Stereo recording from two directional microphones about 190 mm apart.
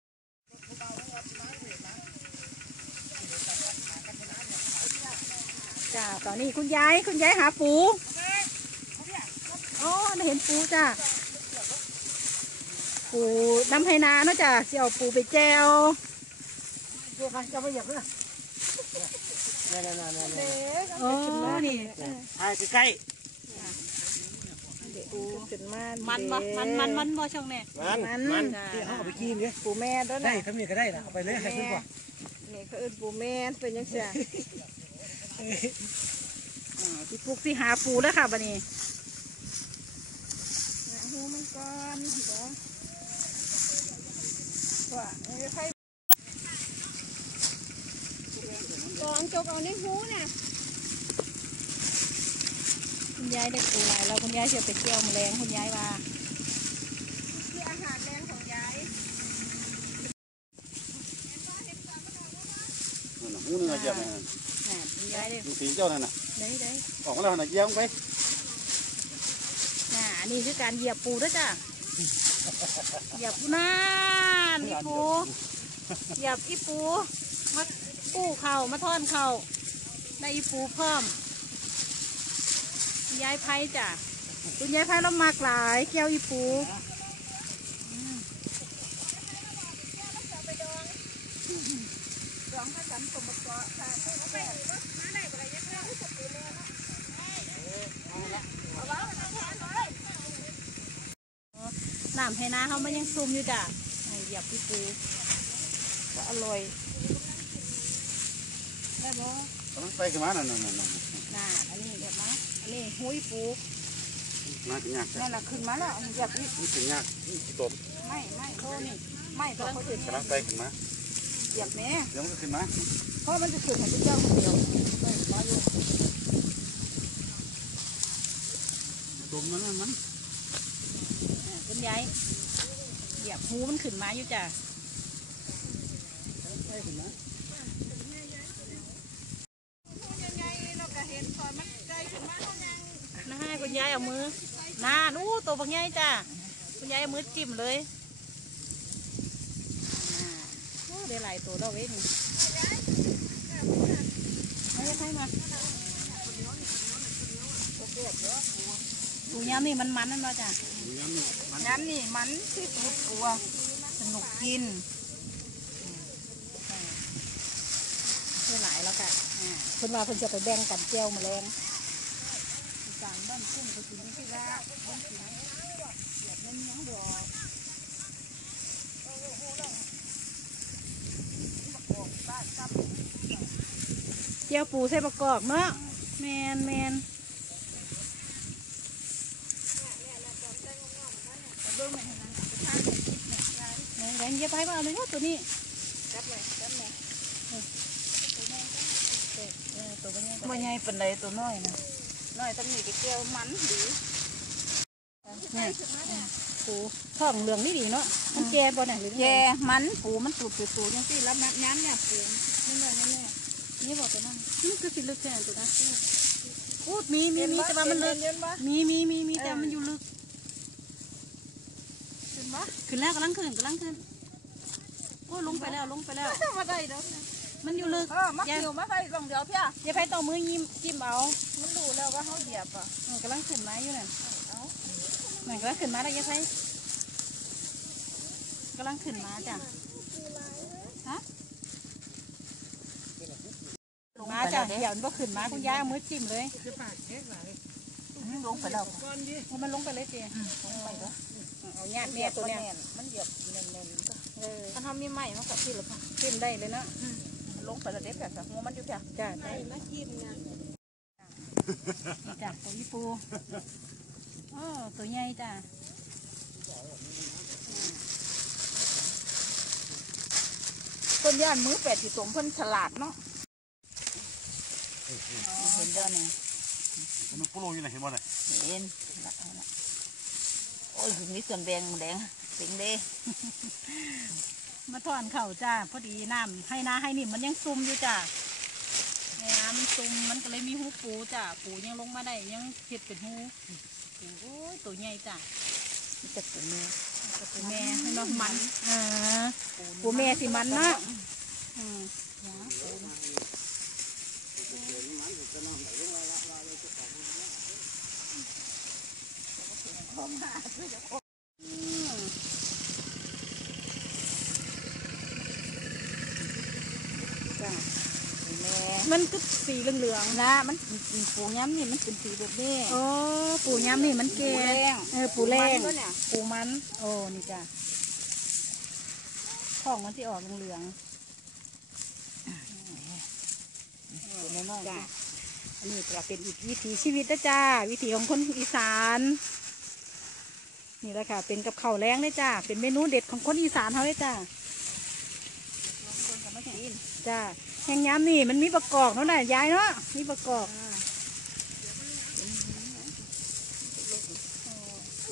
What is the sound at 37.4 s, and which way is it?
Speech, centre (ahead or behind).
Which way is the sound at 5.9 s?
5° left (ahead or behind).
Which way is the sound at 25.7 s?
10° left (ahead or behind).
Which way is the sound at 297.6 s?
5° left (ahead or behind).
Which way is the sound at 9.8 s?
15° left (ahead or behind).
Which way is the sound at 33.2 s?
Centre (ahead or behind).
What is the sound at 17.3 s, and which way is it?
Speech, 10° left (ahead or behind).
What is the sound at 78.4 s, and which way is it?
Speech, 10° left (ahead or behind).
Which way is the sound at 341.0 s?
10° left (ahead or behind).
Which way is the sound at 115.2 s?
20° right (ahead or behind).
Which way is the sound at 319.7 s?
15° left (ahead or behind).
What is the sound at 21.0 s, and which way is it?
Speech, 15° left (ahead or behind).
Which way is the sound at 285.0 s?
Centre (ahead or behind).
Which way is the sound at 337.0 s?
15° left (ahead or behind).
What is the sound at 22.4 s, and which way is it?
Speech, 25° left (ahead or behind).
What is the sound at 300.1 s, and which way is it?
Speech, 10° left (ahead or behind).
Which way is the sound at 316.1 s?
50° right (ahead or behind).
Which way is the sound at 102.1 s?
10° left (ahead or behind).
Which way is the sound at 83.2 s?
10° left (ahead or behind).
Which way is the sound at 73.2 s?
5° left (ahead or behind).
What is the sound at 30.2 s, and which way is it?
Speech, 50° left (ahead or behind).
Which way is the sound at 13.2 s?
15° left (ahead or behind).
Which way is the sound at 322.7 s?
10° left (ahead or behind).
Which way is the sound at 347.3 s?
15° left (ahead or behind).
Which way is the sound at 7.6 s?
25° left (ahead or behind).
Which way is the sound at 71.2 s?
10° left (ahead or behind).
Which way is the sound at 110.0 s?
5° left (ahead or behind).